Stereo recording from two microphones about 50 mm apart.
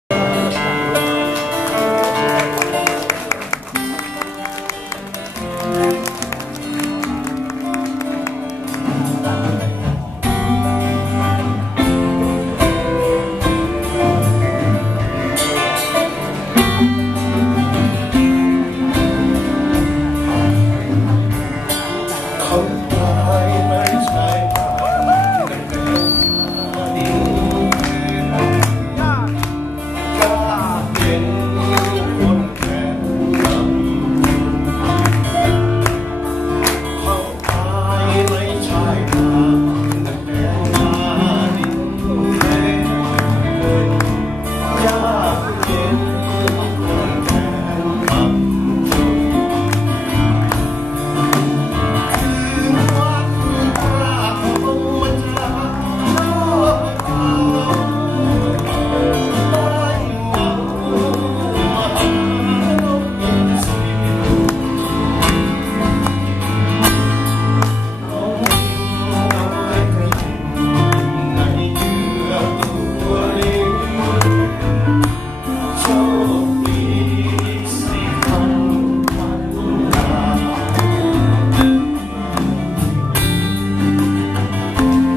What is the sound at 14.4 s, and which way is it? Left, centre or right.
Music, right.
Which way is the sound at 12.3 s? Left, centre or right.
Right.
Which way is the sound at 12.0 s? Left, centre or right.
Centre.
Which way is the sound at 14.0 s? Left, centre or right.
Centre.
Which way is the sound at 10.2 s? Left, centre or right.
Right.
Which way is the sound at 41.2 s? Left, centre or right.
Right.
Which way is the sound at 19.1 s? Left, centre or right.
Right.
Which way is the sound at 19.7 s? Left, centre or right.
Centre.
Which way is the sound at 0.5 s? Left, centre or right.
Right.